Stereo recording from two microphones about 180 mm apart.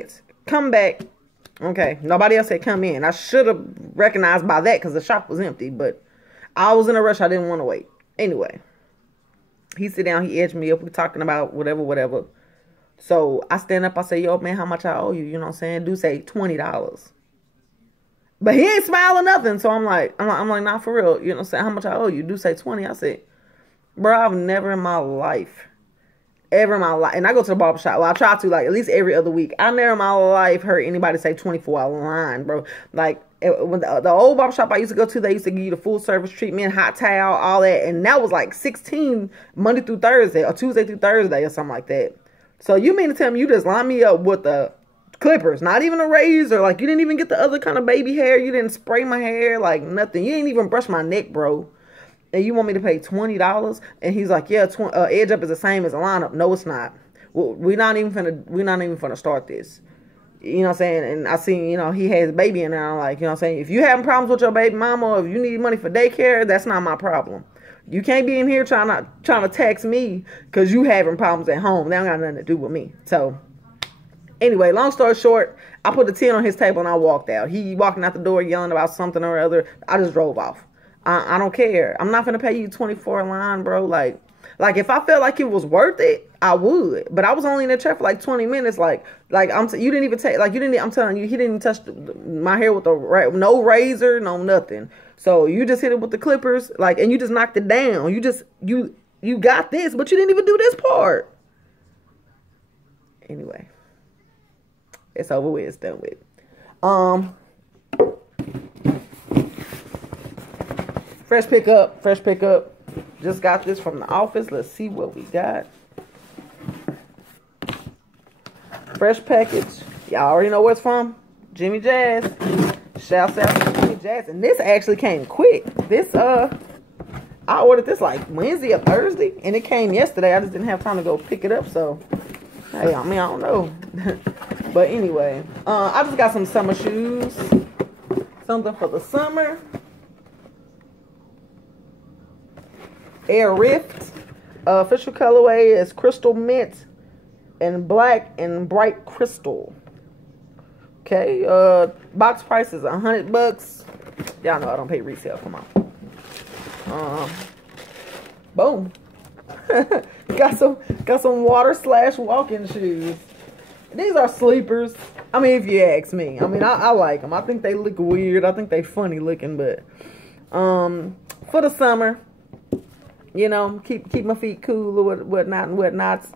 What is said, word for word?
Come back. Okay, nobody else had come in. I should have recognized by that because the shop was empty, but I was in a rush. I didn't want to wait. Anyway, he sit down, he edged me up. We talking about whatever, whatever. So I stand up, I say, yo, man, how much I owe you? You know what I'm saying? Do say twenty dollars. But he ain't smiling nothing. So I'm like, I'm like, I'm like, nah, for real. You know what I'm saying? How much I owe you? Do say twenty. I said, bro, I've never in my life, ever in my life, and I go to the barbershop. Well, I try to, like, at least every other week. I never in my life heard anybody say twenty for a line, bro. Like, it, when the, the old barbershop I used to go to, they used to give you the full service treatment, hot towel, all that. And that was like sixteen Monday through Thursday or Tuesday through Thursday or something like that. So you mean to tell me you just line me up with the clippers, not even a razor, like you didn't even get the other kind of baby hair, you didn't spray my hair, like nothing, you didn't even brush my neck, bro, and you want me to pay twenty dollars? And he's like, yeah, tw uh, edge up is the same as a lineup. No, it's not. Well, we're not even finna, we're not even finna start this. You know what I'm saying? And I seen, you know, he has a baby in there. I'm like, you know what I'm saying? If you having problems with your baby mama, or if you need money for daycare, that's not my problem. You can't be in here trying to trying to tax me because you having problems at home. That don't got nothing to do with me. So anyway, long story short, I put the ten on his table and I walked out. He walking out the door yelling about something or other. I just drove off. I, I don't care. I'm not gonna pay you twenty-four a line, bro. Like, like if I felt like it was worth it, I would. But I was only in the chair for like twenty minutes. Like, like I'm. T you didn't even take. Like you didn't. I'm telling you, he didn't touch the, my hair with a no razor, no nothing. So you just hit it with the clippers, like, and you just knocked it down. You just you you got this, but you didn't even do this part. Anyway, it's over with. It's done with. Um. Fresh pickup, fresh pickup. Just got this from the office. Let's see what we got. Fresh package. Y'all already know where it's from. Jimmy Jazz. Shouts out to Jimmy Jazz. And this actually came quick. This, uh, I ordered this like Wednesday or Thursday. And it came yesterday. I just didn't have time to go pick it up. So, hey, I mean, I don't know. But anyway, uh, I just got some summer shoes. Something for the summer. Air Rift. Uh, official colorway is crystal mint and black and bright crystal. Okay. Uh, box price is a hundred bucks. Y'all know I don't pay resale. Come on. Um. Boom. got some got some water slash walking shoes. These are sleepers. I mean, if you ask me. I mean, I, I like them. I think they look weird. I think they funny looking, but um, for the summer. You know, keep keep my feet cool or what whatnot and whatnots.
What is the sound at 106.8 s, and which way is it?
Speech, 15° right (ahead or behind).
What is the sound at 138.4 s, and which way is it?
Speech, 15° right (ahead or behind).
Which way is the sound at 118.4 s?
20° left (ahead or behind).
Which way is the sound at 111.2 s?
15° right (ahead or behind).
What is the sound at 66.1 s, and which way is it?
Speech, centre (ahead or behind).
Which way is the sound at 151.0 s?
5° right (ahead or behind).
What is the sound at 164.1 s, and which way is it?
A woman's voice, 10° right (ahead or behind).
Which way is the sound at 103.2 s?
5° right (ahead or behind).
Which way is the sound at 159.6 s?
10° right (ahead or behind).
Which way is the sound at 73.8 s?
Centre (ahead or behind).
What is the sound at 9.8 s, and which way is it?
A woman's voice, 5° right (ahead or behind).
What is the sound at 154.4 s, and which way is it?
A woman's voice, 10° right (ahead or behind).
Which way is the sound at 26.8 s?
Centre (ahead or behind).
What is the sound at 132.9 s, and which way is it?
Speech, 10° right (ahead or behind).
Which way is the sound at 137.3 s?
20° left (ahead or behind).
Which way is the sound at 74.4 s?
Centre (ahead or behind).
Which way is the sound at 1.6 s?
Centre (ahead or behind).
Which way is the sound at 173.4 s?
10° right (ahead or behind).